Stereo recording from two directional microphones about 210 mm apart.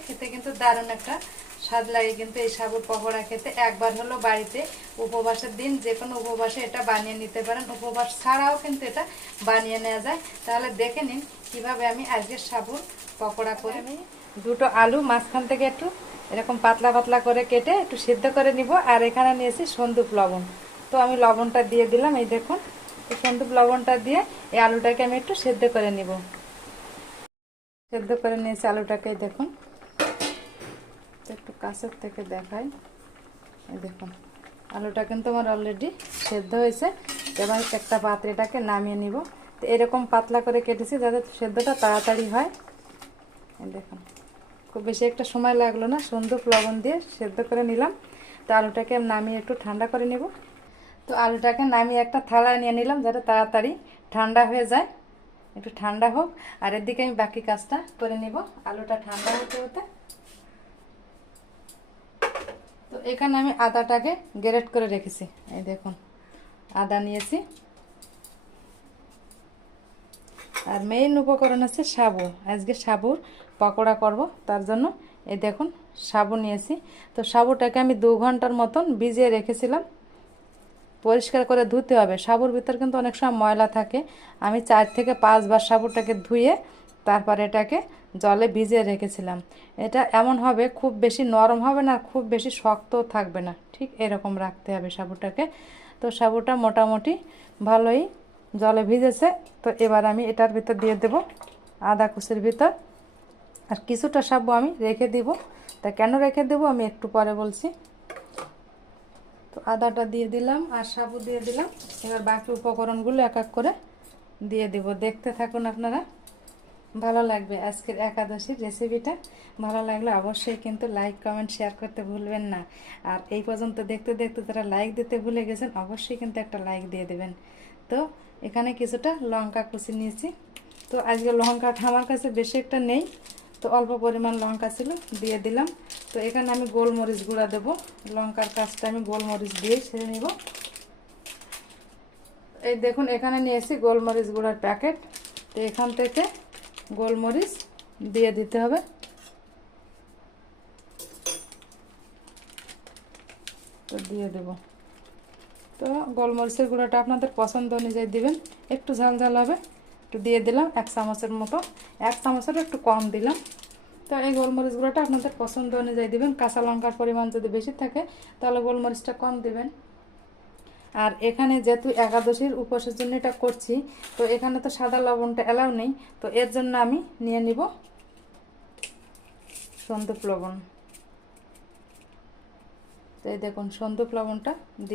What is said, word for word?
খেতে কিন্তু দারুণ একটা স্বাদ লাগে কিন্তু এই সাবুর পকোড়া খেতে। একবার হলো বাড়িতে উপবাসের দিন যে কোনো উপবাসে এটা বানিয়ে নিতে পারেন, উপবাস ছাড়াও কিন্তু এটা বানিয়ে নেওয়া যায়। তাহলে দেখে নিন কিভাবে আমি আজকে সাবুর পকোড়া করি। আমি দুটো আলু মাঝখান থেকে একটু এরকম পাতলা পাতলা করে কেটে একটু সিদ্ধ করে নিব। আর এখানে নিয়েছি সন্দুপ লবণ, তো আমি লবণটা দিয়ে দিলাম। এই দেখুন এই সন্দুপ লবণটা দিয়ে এই আলুটাকে আমি একটু সিদ্ধ করে নিব। সিদ্ধ করে নিয়েছি আলুটাকে, দেখুন একটু কাছের থেকে দেখাই। এই দেখুন আলুটা কিন্তু আমার অলরেডি সেদ্ধ হয়েছে। এবার একটা পাত্রেটাকে নামিয়ে নিব। তো এরকম পাতলা করে কেটেছি যাতে সেদ্ধটা তাড়াতাড়ি হয়। এই দেখুন খুব বেশি একটা সময় লাগলো না, সন্দুপ লবণ দিয়ে সেদ্ধ করে নিলাম। তো আলুটাকে নামিয়ে একটু ঠান্ডা করে নিব। তো আলুটাকে নামিয়ে একটা থালায় নিয়ে নিলাম যাতে তাড়াতাড়ি ঠান্ডা হয়ে যায়। একটু ঠান্ডা হোক আর এদিকে আমি বাকি কাজটা করে নিব। আলুটা ঠান্ডা হতে হতে তো এখানে আমি আদাটাকে গ্রেট করে রেখেছি। এই দেখুন আদা নিয়েছি। আর মেইন উপকরণ হচ্ছে সাবু। আজকে সাবুর পকোড়া করব, তার জন্য এই দেখুন সাবু নিয়েছি। তো সাবুটাকে আমি দু ঘন্টার মতন ভিজিয়ে রেখেছিলাম। পরিষ্কার করে ধুতে হবে, সাবুর ভিতর কিন্তু অনেক সময় ময়লা থাকে। আমি চার থেকে পাঁচবার সাবুটাকে ধুয়ে তারপর এটাকে জলে ভিজিয়ে রেখেছিলাম। এটা এমন হবে খুব বেশি নরম হবে না, খুব বেশি শক্ত থাকবে না, ঠিক এরকম রাখতে হবে সাবুটাকে। তো সাবুটা মোটামুটি ভালোই জলে ভিজেছে। তো এবার আমি এটার ভিতর দিয়ে দেব আদা কুচির ভিতর। আর কিছুটা সাবু আমি রেখে দিব। তা কেন রেখে দেব আমি একটু পরে বলছি। তো আদাটা দিয়ে দিলাম আর সাবু দিয়ে দিলাম। এবার বাকি উপকরণগুলো এক এক করে দিয়ে দেব। দেখতে থাকুন আপনারা, ভালো লাগবে আজকের একাদশীর রেসিপিটা। ভালো লাগলে অবশ্যই কিন্তু লাইক কমেন্ট শেয়ার করতে ভুলবেন না। আর এই পর্যন্ত দেখতে দেখতে যারা লাইক দিতে ভুলে গেছেন অবশ্যই কিন্তু একটা লাইক দিয়ে দেবেন। তো এখানে কিছুটা লঙ্কা কুচি নিয়েছি। তো আজকে লঙ্কাটা আমার কাছে বেশি একটা নেই, তো অল্প পরিমাণ লঙ্কা ছিল দিয়ে দিলাম। তো এখানে আমি গোলমরিচ গুঁড়া দেব। লঙ্কার কাজটা আমি গোলমরিচ দিয়ে ছেড়ে নিব। এই দেখুন এখানে নিয়েছি গোলমরিচ গুঁড়ার প্যাকেট। তো এখান থেকে গোলমরিচ দিয়ে দিতে হবে। তো দিয়ে দেব। তো গোলমরিচের গুঁড়াটা আপনাদের পছন্দ অনুযায়ী দিবেন, একটু ঝাল ঝাল হবে। একটু দিয়ে দিলাম এক চামচের মতো, এক চামচের একটু কম দিলাম। তো এই গোলমরিচ গুঁড়াটা আপনাদের পছন্দ অনুযায়ী দিবেন। কাঁচা লঙ্কার পরিমাণ যদি বেশি থাকে তাহলে গোলমরিচটা কম দিবেন। আর এখানে যেহেতু একাদশীর উপবাসের জন্য এটা করছি, তো এখানে তো সাদা লবণটা এলাও নেই। তো এর জন্য আমি নিয়ে নিব সন্দুপ লবণ। তো এই দেখুন সন্দুপ লবণটা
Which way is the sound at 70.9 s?
40° right (ahead or behind).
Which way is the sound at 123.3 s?
40° left (ahead or behind).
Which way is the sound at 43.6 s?
15° right (ahead or behind).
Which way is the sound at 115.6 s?
Centre (ahead or behind).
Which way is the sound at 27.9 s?
10° right (ahead or behind).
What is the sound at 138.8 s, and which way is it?
Speech, 35° left (ahead or behind).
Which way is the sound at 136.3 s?
40° left (ahead or behind).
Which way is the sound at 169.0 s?
50° left (ahead or behind).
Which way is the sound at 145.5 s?
30° left (ahead or behind).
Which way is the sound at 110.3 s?
40° right (ahead or behind).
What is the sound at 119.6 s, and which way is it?
A woman's voice, 30° left (ahead or behind).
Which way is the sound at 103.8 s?
5° right (ahead or behind).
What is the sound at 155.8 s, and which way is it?
Speech, 40° right (ahead or behind).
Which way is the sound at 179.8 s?
10° left (ahead or behind).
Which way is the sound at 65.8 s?
40° left (ahead or behind).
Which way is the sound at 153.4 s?
5° left (ahead or behind).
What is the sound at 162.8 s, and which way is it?
Speech, 5° left (ahead or behind).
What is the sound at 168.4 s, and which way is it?
Speech, 30° left (ahead or behind).